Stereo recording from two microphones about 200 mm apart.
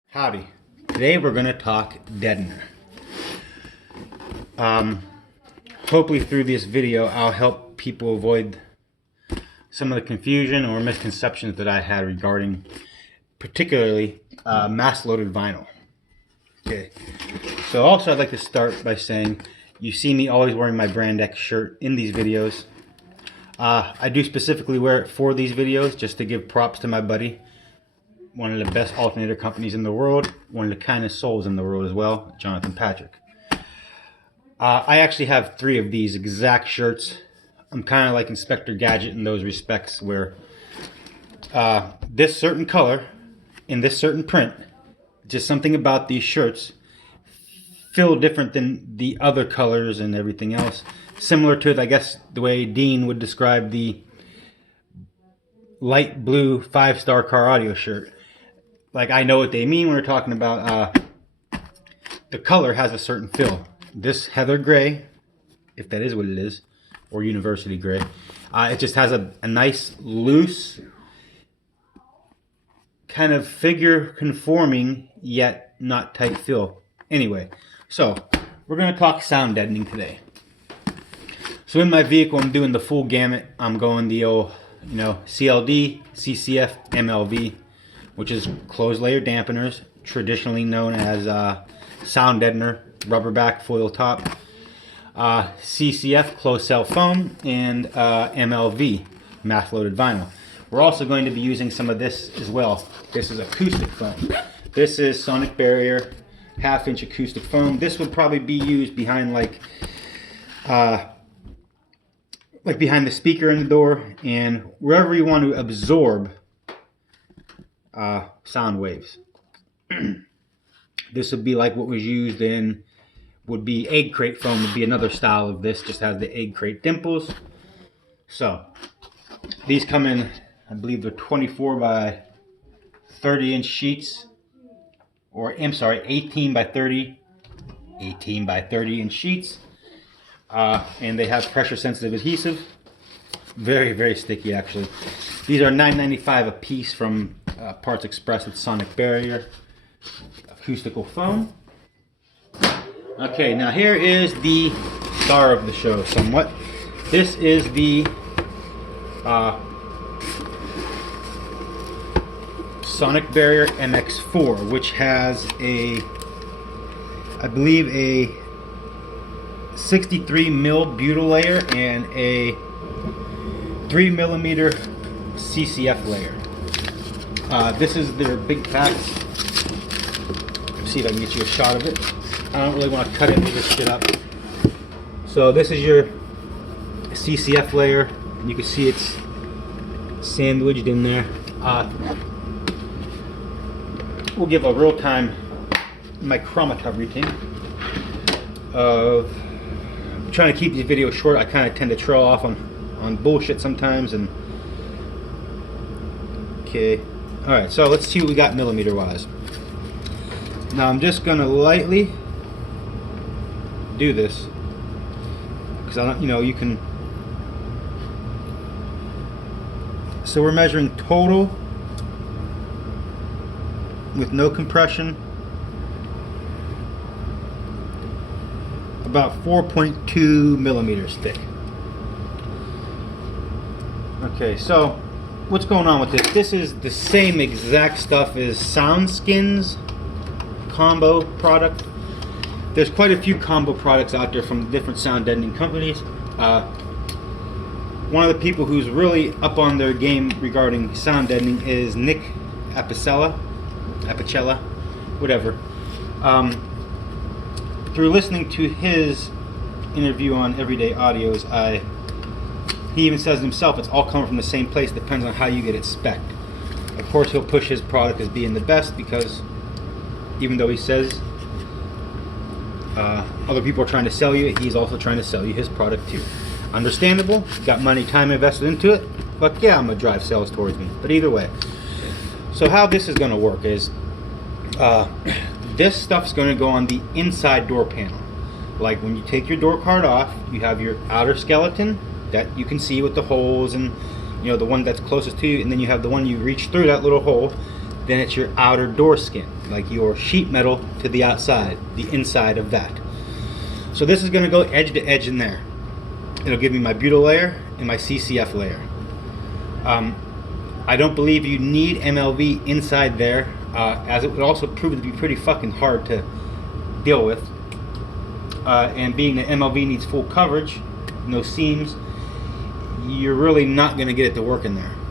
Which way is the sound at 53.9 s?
30° right (ahead or behind).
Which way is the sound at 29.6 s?
30° right (ahead or behind).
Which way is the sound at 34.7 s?
35° right (ahead or behind).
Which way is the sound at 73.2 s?
30° right (ahead or behind).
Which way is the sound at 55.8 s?
30° right (ahead or behind).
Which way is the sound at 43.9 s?
10° left (ahead or behind).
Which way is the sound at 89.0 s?
30° right (ahead or behind).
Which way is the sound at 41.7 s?
30° right (ahead or behind).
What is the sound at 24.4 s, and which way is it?
Speech, 30° right (ahead or behind).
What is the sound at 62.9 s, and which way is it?
Speech, 30° right (ahead or behind).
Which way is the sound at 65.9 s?
30° right (ahead or behind).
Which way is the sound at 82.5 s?
30° right (ahead or behind).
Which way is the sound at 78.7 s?
25° right (ahead or behind).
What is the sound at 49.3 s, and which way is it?
Speech, 30° right (ahead or behind).